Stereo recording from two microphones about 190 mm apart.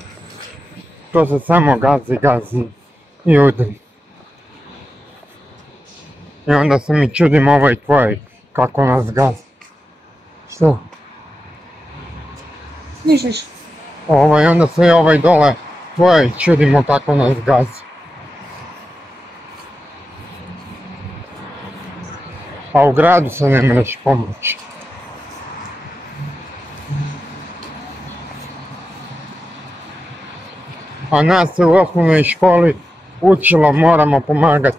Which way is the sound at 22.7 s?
10° right (ahead or behind).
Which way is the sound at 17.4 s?
5° right (ahead or behind).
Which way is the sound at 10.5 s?
10° right (ahead or behind).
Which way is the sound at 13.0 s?
55° right (ahead or behind).